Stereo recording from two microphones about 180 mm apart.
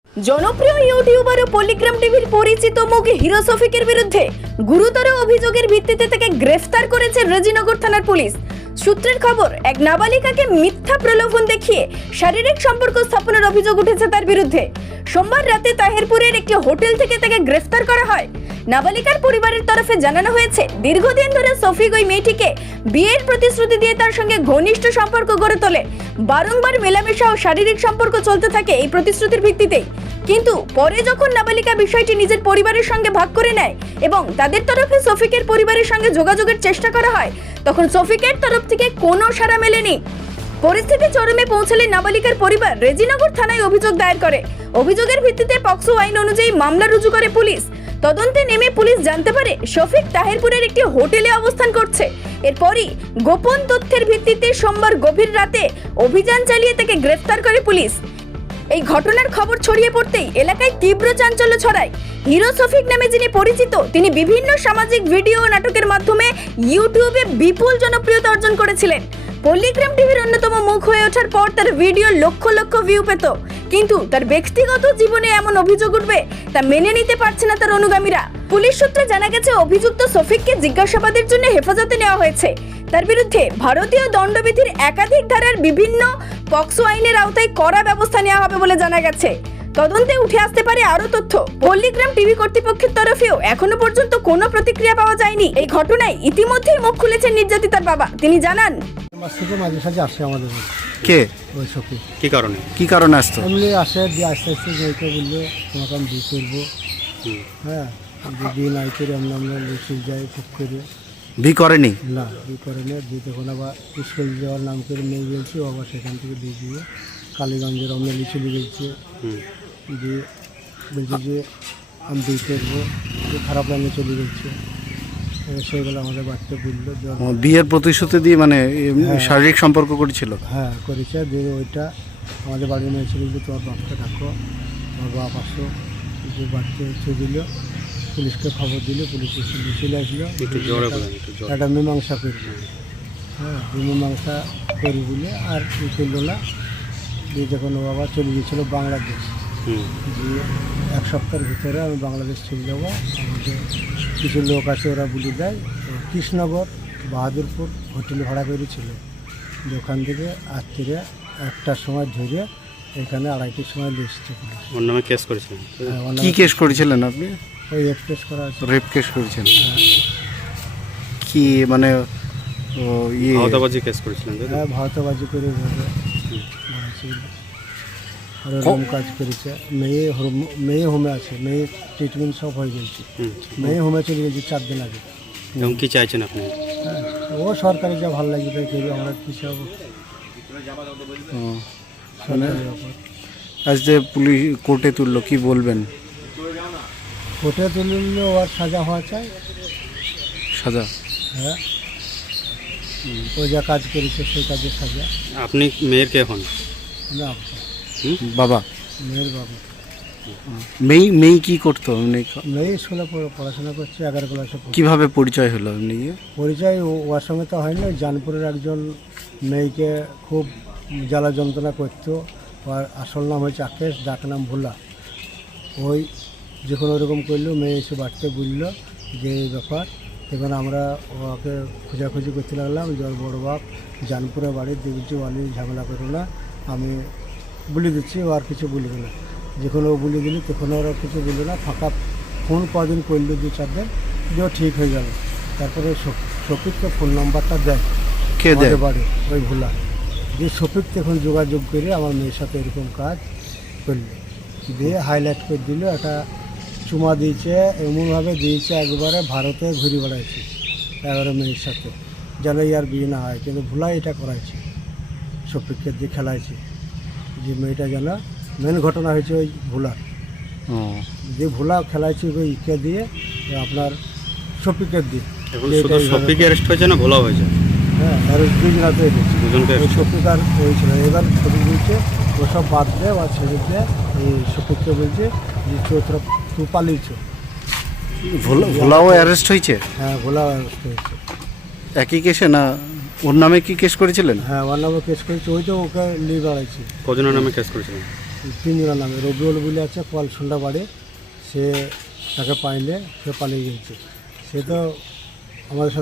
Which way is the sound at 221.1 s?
30° right (ahead or behind).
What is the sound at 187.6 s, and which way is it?
Speech, 25° right (ahead or behind).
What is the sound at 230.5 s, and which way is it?
Speech, 20° right (ahead or behind).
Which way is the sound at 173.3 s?
40° right (ahead or behind).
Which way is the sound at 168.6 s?
10° left (ahead or behind).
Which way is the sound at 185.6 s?
40° right (ahead or behind).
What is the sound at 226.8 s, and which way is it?
Speech, 15° right (ahead or behind).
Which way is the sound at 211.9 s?
15° left (ahead or behind).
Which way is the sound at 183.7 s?
25° right (ahead or behind).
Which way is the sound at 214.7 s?
10° left (ahead or behind).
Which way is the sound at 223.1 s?
25° right (ahead or behind).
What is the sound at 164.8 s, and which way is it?
Speech, 35° right (ahead or behind).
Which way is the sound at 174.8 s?
15° right (ahead or behind).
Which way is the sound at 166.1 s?
10° left (ahead or behind).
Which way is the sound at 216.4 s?
20° right (ahead or behind).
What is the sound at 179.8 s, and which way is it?
Speech, 20° right (ahead or behind).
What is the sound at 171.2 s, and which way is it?
Speech, 15° left (ahead or behind).